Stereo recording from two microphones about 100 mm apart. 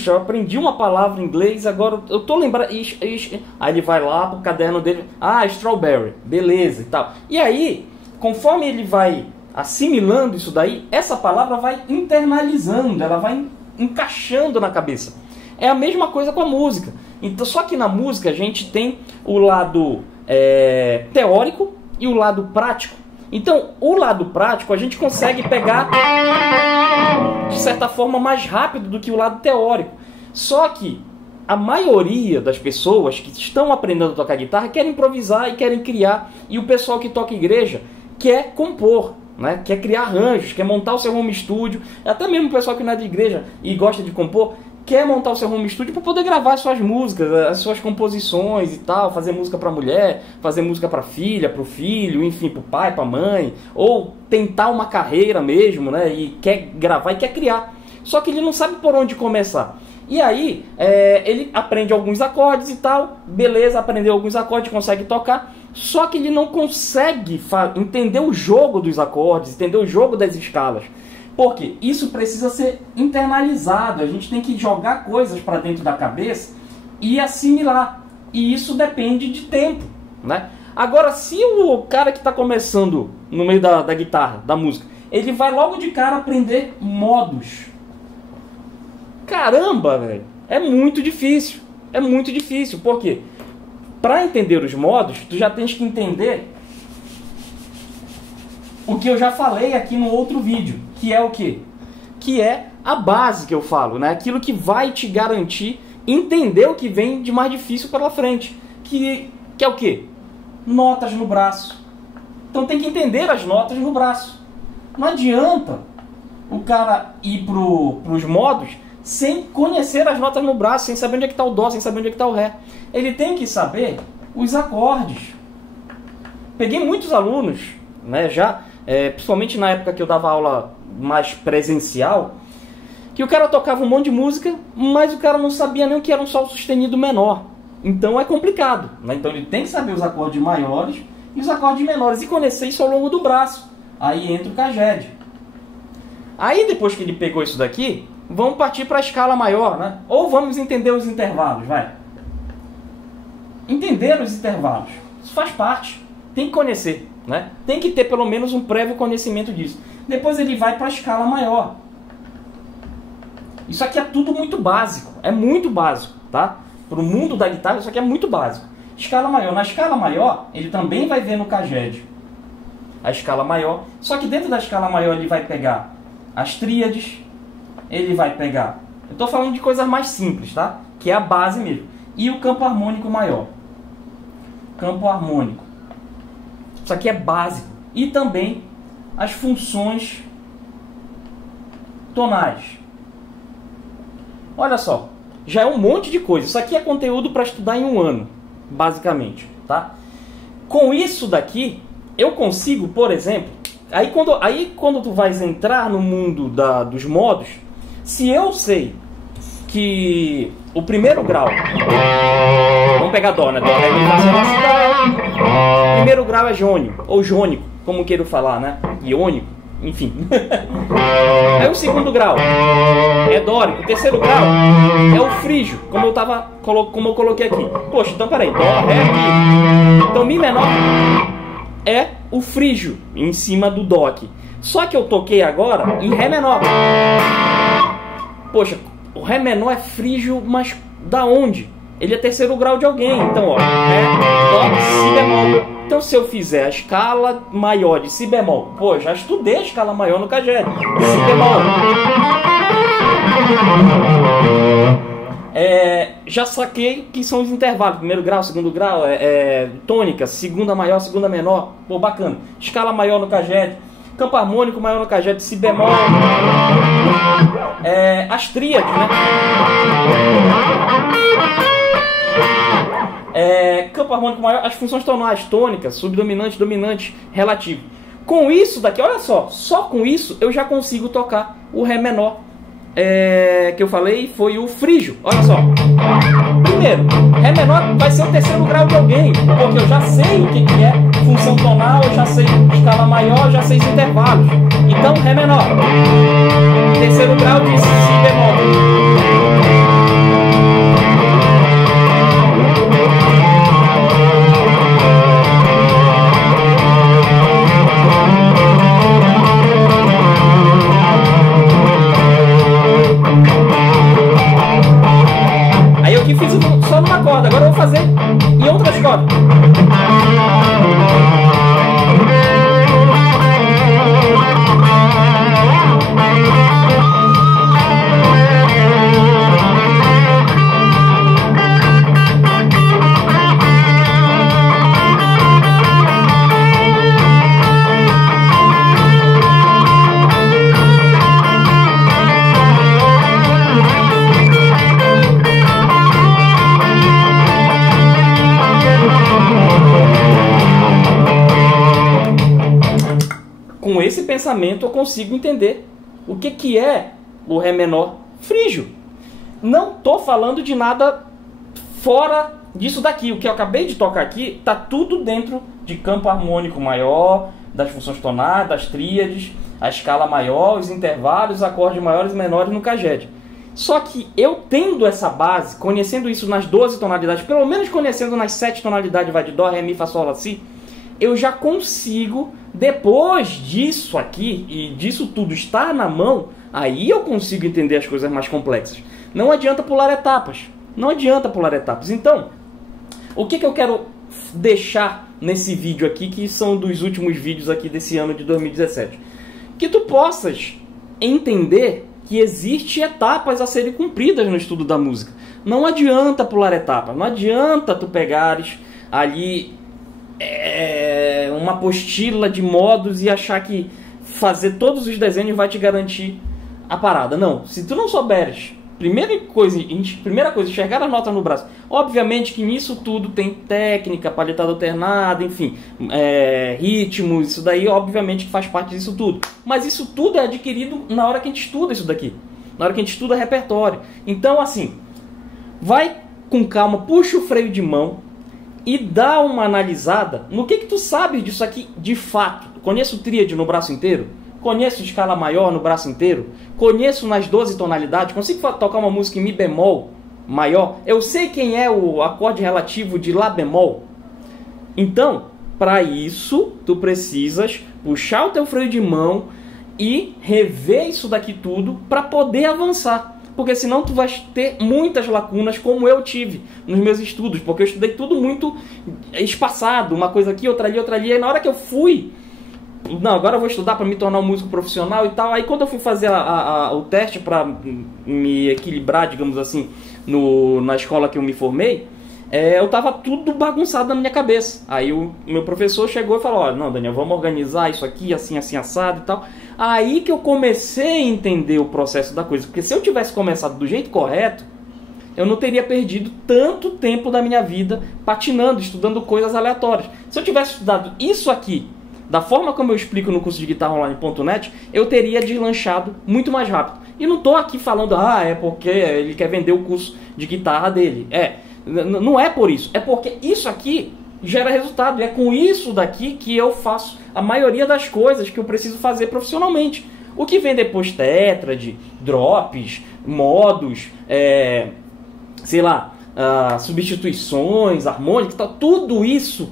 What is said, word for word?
Eu aprendi uma palavra em inglês, agora eu tô lembrando. Aí ele vai lá pro caderno dele, ah, strawberry, beleza e tal. E aí, conforme ele vai assimilando isso daí, essa palavra vai internalizando, ela vai encaixando na cabeça. É a mesma coisa com a música. Então, só que na música a gente tem o lado é, teórico e o lado prático. Então, o lado prático a gente consegue pegar de certa forma mais rápido do que o lado teórico. Só que a maioria das pessoas que estão aprendendo a tocar guitarra querem improvisar e querem criar. E o pessoal que toca igreja quer compor, né? Quer criar arranjos, quer montar o seu home studio. Até mesmo o pessoal que não é de igreja e gosta de compor, quer montar o seu home studio para poder gravar suas músicas, as suas composições e tal, fazer música para mulher, fazer música para filha, para o filho, enfim, para o pai, para a mãe, ou tentar uma carreira mesmo, né? E quer gravar e quer criar. Só que ele não sabe por onde começar. E aí, é, ele aprende alguns acordes e tal, beleza, aprendeu alguns acordes, consegue tocar, só que ele não consegue entender o jogo dos acordes, entender o jogo das escalas. Porque isso precisa ser internalizado, a gente tem que jogar coisas para dentro da cabeça e assimilar. E isso depende de tempo, né? Agora, se o cara que está começando no meio da, da guitarra, da música, ele vai logo de cara aprender modos. Caramba, velho, é muito difícil, é muito difícil. Por quê? Para entender os modos, tu já tens que entender o que eu já falei aqui no outro vídeo, que é o quê? Que é a base que eu falo, né? Aquilo que vai te garantir entender o que vem de mais difícil pela frente, que, que é o quê? Notas no braço. Então tem que entender as notas no braço. Não adianta o cara ir pro, pros modos sem conhecer as notas no braço, sem saber onde é que está o dó, sem saber onde é que está o ré. Ele tem que saber os acordes. Peguei muitos alunos, né, já, é, principalmente na época que eu dava aula mais presencial, que o cara tocava um monte de música, mas o cara não sabia nem o que era um sol sustenido menor. Então é complicado, né? Então ele tem que saber os acordes maiores e os acordes menores e conhecer isso ao longo do braço. Aí entra o caged. Aí depois que ele pegou isso daqui, vamos partir para a escala maior, né? Ou vamos entender os intervalos, vai. Entender os intervalos, isso faz parte, tem que conhecer, né? Tem que ter pelo menos um prévio conhecimento disso. Depois ele vai para a escala maior. Isso aqui é tudo muito básico, é muito básico, tá? Para o mundo da guitarra isso aqui é muito básico. Escala maior, na escala maior ele também vai ver no caged a escala maior, só que dentro da escala maior ele vai pegar as tríades, ele vai pegar, eu estou falando de coisas mais simples, tá? Que é a base mesmo. E o campo harmônico maior. Campo harmônico. Isso aqui é básico. E também as funções tonais. Olha só, já é um monte de coisa. Isso aqui é conteúdo para estudar em um ano, basicamente, tá? Com isso daqui, eu consigo, por exemplo, aí quando, aí quando tu vais entrar no mundo da, dos modos, se eu sei que o primeiro grau, vamos pegar dó, né? Dó, ré, mi, fá, sol, lá, si, dó. Primeiro grau é jônio, ou jônico, como queiro falar, né? Iônico, enfim. Aí o segundo grau é dórico, o terceiro grau é o frígio, como eu tava, como eu coloquei aqui. Poxa, então peraí, dó, ré, mi. Então mi menor é o frígio em cima do dó aqui. Só que eu toquei agora em ré menor. Poxa, o ré menor é frígio, mas da onde? Ele é terceiro grau de alguém. Então, ó, ré, dó, si bemol. Então, se eu fizer a escala maior de si bemol, pô, já estudei a escala maior no caged. Si bemol. É, já saquei que são os intervalos. Primeiro grau, segundo grau, é, é, tônica, segunda maior, segunda menor. Pô, bacana. Escala maior no caged. Campo harmônico maior no caged, si bemol. É, as tríades, né? É, campo harmônico maior, as funções tonais, tônicas, subdominante, dominante, relativo. Com isso daqui, olha só, só com isso eu já consigo tocar o ré menor é, que eu falei foi o frígio. Olha só. Primeiro, Ré menor vai ser o terceiro grau de alguém, porque eu já sei o que, que é função tonal, eu já sei escala maior, eu já sei os intervalos. Então, Ré menor, terceiro grau de Si bemol. Aí eu aqui fiz só numa corda, agora eu vou fazer em outras cordas. Com esse pensamento eu consigo entender o que, que é o Ré menor frígio. Não estou falando de nada fora disso daqui. O que eu acabei de tocar aqui está tudo dentro de campo harmônico maior, das funções tonais, das tríades, a escala maior, os intervalos, os acordes maiores e menores no caged. Só que eu tendo essa base, conhecendo isso nas doze tonalidades, pelo menos conhecendo nas sete tonalidades, vai de Dó, Ré, Mi, Fá, Sol, Lá, Si, eu já consigo, depois disso aqui, e disso tudo estar na mão, aí eu consigo entender as coisas mais complexas. Não adianta pular etapas. Não adianta pular etapas. Então, o que, que eu quero deixar nesse vídeo aqui, que são dos últimos vídeos aqui desse ano de dois mil e dezessete? Que tu possas entender que existem etapas a serem cumpridas no estudo da música. Não adianta pular etapas. Não adianta tu pegares ali É uma apostila de modos e achar que fazer todos os desenhos vai te garantir a parada. Não, se tu não souberes, primeira coisa, primeira coisa, enxergar a nota no braço. Obviamente que nisso tudo tem técnica, paletada alternada, enfim, é, ritmos, isso daí obviamente que faz parte disso tudo. Mas isso tudo é adquirido na hora que a gente estuda isso daqui, na hora que a gente estuda repertório. Então assim, vai com calma, puxa o freio de mão e dá uma analisada no que que tu sabe disso aqui de fato. Conheço tríade no braço inteiro? Conheço escala maior no braço inteiro? Conheço nas doze tonalidades? Consigo tocar uma música em Mi bemol maior? Eu sei quem é o acorde relativo de Lá bemol? Então, para isso, tu precisas puxar o teu freio de mão e rever isso daqui tudo para poder avançar. Porque senão tu vais ter muitas lacunas, como eu tive nos meus estudos, porque eu estudei tudo muito espaçado, uma coisa aqui, outra ali, outra ali, e na hora que eu fui, não, agora eu vou estudar para me tornar um músico profissional e tal, aí quando eu fui fazer a, a, a, o teste para me equilibrar, digamos assim, no, na escola que eu me formei, é, eu tava tudo bagunçado na minha cabeça. Aí o meu professor chegou e falou, olha, não, Daniel, vamos organizar isso aqui, assim, assim, assado e tal. Aí que eu comecei a entender o processo da coisa. Porque se eu tivesse começado do jeito correto, eu não teria perdido tanto tempo da minha vida patinando, estudando coisas aleatórias. Se eu tivesse estudado isso aqui, da forma como eu explico no curso de guitarra online ponto net, eu teria deslanchado muito mais rápido. E não estou aqui falando, ah, é porque ele quer vender o curso de guitarra dele. É, não é por isso. É porque isso aqui gera resultado. E é com isso daqui que eu faço a maioria das coisas que eu preciso fazer profissionalmente. O que vem depois, tétrade, drops, modos, é, sei lá, uh, substituições, harmônicas, tudo isso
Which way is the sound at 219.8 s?
20° left (ahead or behind).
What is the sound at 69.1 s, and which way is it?
A woman's voice, 15° left (ahead or behind).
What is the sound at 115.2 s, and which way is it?
A woman's voice, 30° left (ahead or behind).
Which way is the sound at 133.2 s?
15° left (ahead or behind).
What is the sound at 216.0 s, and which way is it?
A man's voice, 15° left (ahead or behind).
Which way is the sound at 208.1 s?
20° left (ahead or behind).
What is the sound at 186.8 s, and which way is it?
Speech, 15° left (ahead or behind).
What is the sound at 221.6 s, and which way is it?
A man's voice, 15° left (ahead or behind).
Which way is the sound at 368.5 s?
20° left (ahead or behind).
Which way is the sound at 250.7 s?
10° right (ahead or behind).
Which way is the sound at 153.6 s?
20° left (ahead or behind).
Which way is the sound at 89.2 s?
15° left (ahead or behind).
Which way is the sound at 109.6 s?
10° left (ahead or behind).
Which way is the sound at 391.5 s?
10° left (ahead or behind).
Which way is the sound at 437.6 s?
15° left (ahead or behind).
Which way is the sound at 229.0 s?
Centre (ahead or behind).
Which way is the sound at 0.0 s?
15° left (ahead or behind).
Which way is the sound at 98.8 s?
20° left (ahead or behind).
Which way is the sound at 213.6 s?
Centre (ahead or behind).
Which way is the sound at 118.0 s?
20° left (ahead or behind).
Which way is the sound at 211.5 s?
Centre (ahead or behind).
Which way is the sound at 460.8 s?
15° left (ahead or behind).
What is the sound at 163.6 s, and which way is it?
Speech, 30° left (ahead or behind).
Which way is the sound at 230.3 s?
15° left (ahead or behind).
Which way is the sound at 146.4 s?
10° left (ahead or behind).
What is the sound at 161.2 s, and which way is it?
Speech, 25° left (ahead or behind).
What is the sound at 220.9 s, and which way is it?
Speech, centre (ahead or behind).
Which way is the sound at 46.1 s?
10° left (ahead or behind).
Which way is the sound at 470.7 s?
20° left (ahead or behind).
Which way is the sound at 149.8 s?
15° left (ahead or behind).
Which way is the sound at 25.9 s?
Centre (ahead or behind).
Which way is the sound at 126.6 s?
15° left (ahead or behind).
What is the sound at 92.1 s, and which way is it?
Speech, 10° left (ahead or behind).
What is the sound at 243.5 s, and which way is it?
Music, centre (ahead or behind).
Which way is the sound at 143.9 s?
35° left (ahead or behind).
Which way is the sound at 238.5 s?
15° left (ahead or behind).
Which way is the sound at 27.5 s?
10° left (ahead or behind).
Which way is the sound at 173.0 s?
20° left (ahead or behind).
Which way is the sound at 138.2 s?
20° left (ahead or behind).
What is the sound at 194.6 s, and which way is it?
Speech, 25° left (ahead or behind).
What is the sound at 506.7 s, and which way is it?
Speech, 10° left (ahead or behind).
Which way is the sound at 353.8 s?
20° left (ahead or behind).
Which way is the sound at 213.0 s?
15° left (ahead or behind).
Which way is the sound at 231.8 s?
10° left (ahead or behind).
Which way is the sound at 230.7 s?
Centre (ahead or behind).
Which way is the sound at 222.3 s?
Centre (ahead or behind).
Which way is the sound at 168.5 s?
25° left (ahead or behind).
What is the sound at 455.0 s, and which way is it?
Speech, 15° left (ahead or behind).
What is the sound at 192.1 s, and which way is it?
Speech, 25° left (ahead or behind).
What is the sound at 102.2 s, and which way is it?
Speech, 10° left (ahead or behind).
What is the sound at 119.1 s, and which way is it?
Speech, 25° left (ahead or behind).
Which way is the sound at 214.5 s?
Centre (ahead or behind).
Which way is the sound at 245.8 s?
15° left (ahead or behind).